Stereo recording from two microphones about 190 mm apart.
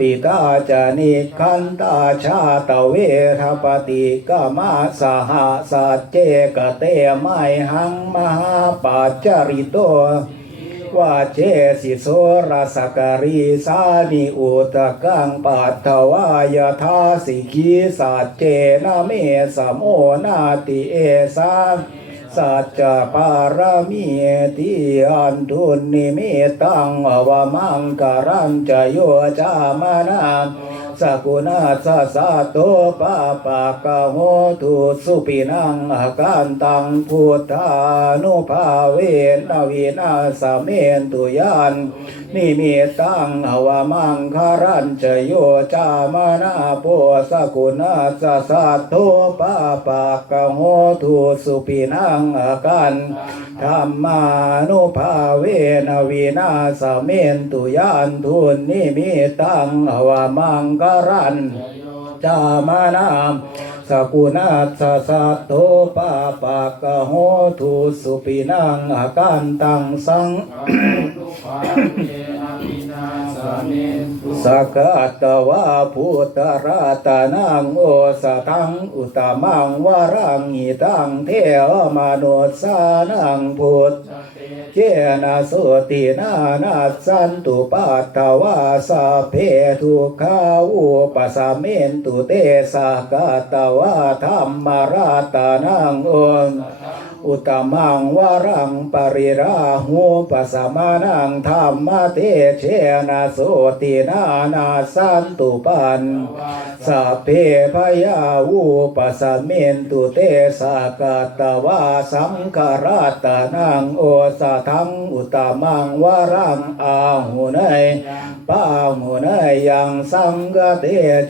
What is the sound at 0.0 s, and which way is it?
Speech, 45° right (ahead or behind).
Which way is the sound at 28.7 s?
45° right (ahead or behind).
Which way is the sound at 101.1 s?
45° right (ahead or behind).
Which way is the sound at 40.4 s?
45° right (ahead or behind).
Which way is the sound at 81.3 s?
45° right (ahead or behind).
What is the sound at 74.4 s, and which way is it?
Speech, 45° right (ahead or behind).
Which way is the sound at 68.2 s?
45° right (ahead or behind).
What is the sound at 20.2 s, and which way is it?
Mantra, 45° right (ahead or behind).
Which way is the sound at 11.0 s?
45° right (ahead or behind).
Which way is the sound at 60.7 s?
45° right (ahead or behind).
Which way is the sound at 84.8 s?
45° right (ahead or behind).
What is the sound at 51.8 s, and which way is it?
Speech, 45° right (ahead or behind).